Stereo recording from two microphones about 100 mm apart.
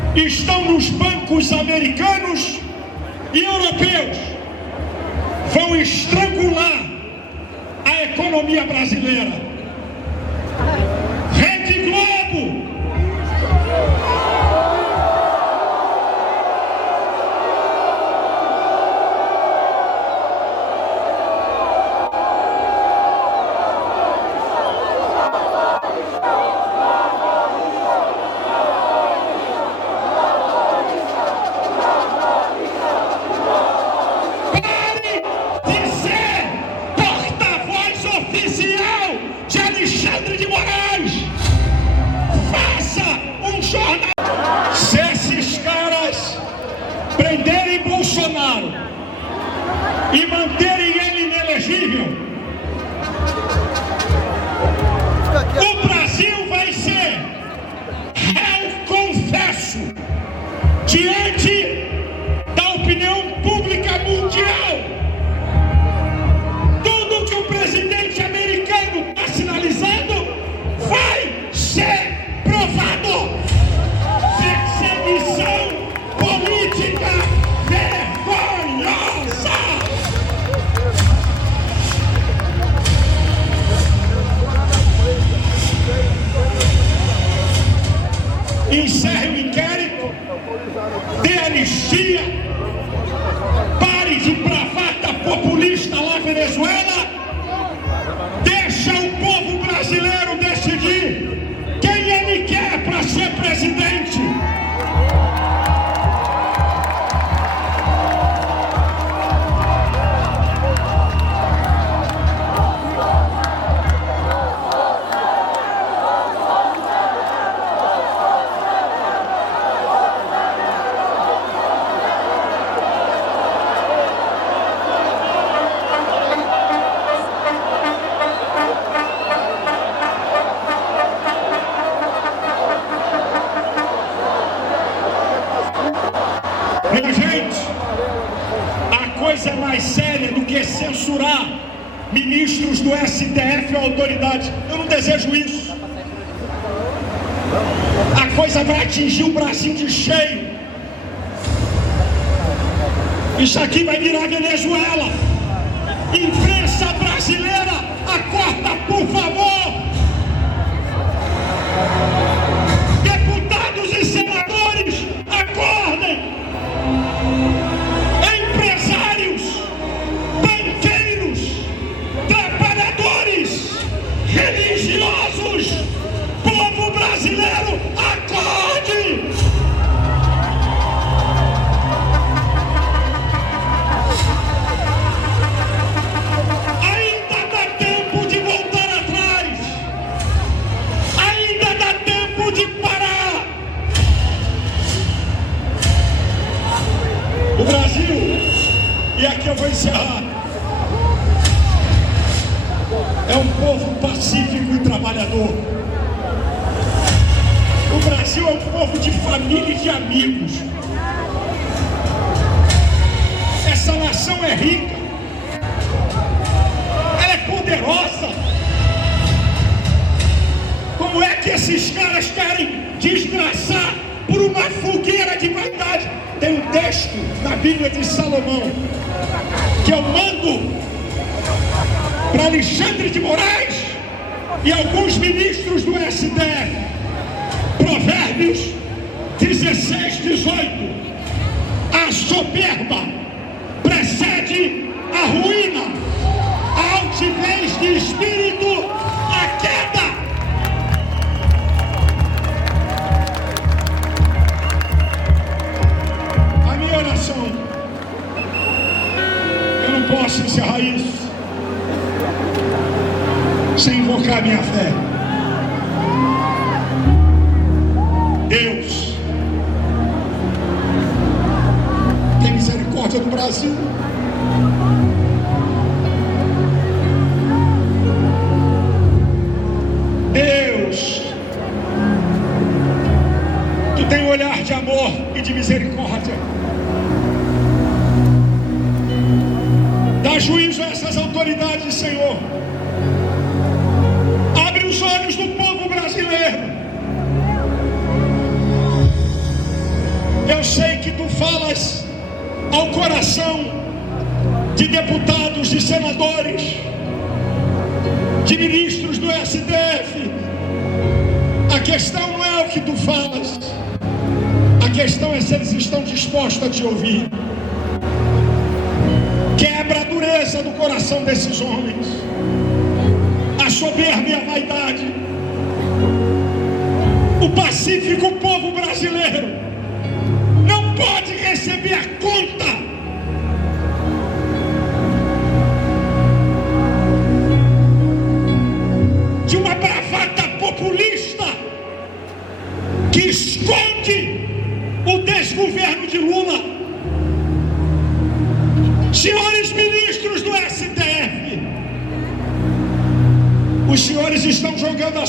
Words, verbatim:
estão nos bancos americanos e europeus. Vão estrangular a economia brasileira. Rede Globo, prenderem Bolsonaro e manterem ele inelegível, o Brasil vai ser réu confesso diante da opinião pública mundial. Tudo que o presidente americano está sinalizando vai ser provado. Perseguição política vergonhosa! Encerre o inquérito, dê anistia, pare de bravata populista lá na Venezuela, deixa o povo brasileiro decidir quem ele quer para ser presidente. Minha gente, a coisa mais séria do que censurar ministros do S T F ou autoridades, eu não desejo isso. A coisa vai atingir o Brasil de cheio. Isso aqui vai virar Venezuela. Imprensa brasileira, acorda, por favor. Deputados e senadores, acordem. Empresários, banqueiros, trabalhadores, religiosos, povo brasileiro, acorde! Ainda dá tempo de voltar atrás. O Brasil, e aqui eu vou encerrar, é um povo pacífico e trabalhador. O Brasil é um povo de família e de amigos. Essa nação é rica, ela é poderosa. Como é que esses caras querem desgraçar por uma fogueira de vaidade? Tem um texto na Bíblia de Salomão que eu mando para Alexandre de Moraes e alguns ministros do S T F. Provérbios dezesseis, dezoito. A soberba precede a ruína, a altivez de espírito, a queda. Oração. Eu não posso encerrar isso sem invocar minha fé. Deus, tem misericórdia do Brasil. Deus, tu tem um olhar de amor e de misericórdia. Dá juízo a essas autoridades, Senhor. Abre os olhos do povo brasileiro. Eu sei que tu falas ao coração de deputados, de senadores, de ministros do S T F. A questão não é o que tu falas. A questão é se eles estão dispostos a te ouvir. Quebra a dureza do coração desses homens, a soberba e a vaidade. O pacífico povo brasileiro não pode receber a conta de uma bravata populista que esconde o desgoverno de Lula. Senhores ministros do S T F, os senhores estão jogando a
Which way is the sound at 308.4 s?
15° right (ahead or behind).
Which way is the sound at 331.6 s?
15° right (ahead or behind).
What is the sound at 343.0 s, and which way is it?
Music, 15° right (ahead or behind).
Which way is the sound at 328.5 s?
20° right (ahead or behind).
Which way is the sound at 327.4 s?
20° right (ahead or behind).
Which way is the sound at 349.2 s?
20° right (ahead or behind).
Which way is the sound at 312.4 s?
15° right (ahead or behind).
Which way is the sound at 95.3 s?
10° right (ahead or behind).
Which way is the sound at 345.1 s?
20° right (ahead or behind).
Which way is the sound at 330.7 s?
20° right (ahead or behind).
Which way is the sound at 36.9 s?
15° right (ahead or behind).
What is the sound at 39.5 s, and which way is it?
Music, 20° right (ahead or behind).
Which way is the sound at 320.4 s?
20° right (ahead or behind).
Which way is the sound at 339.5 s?
15° right (ahead or behind).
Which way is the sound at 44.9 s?
20° right (ahead or behind).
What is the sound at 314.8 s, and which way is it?
Speech, 15° right (ahead or behind).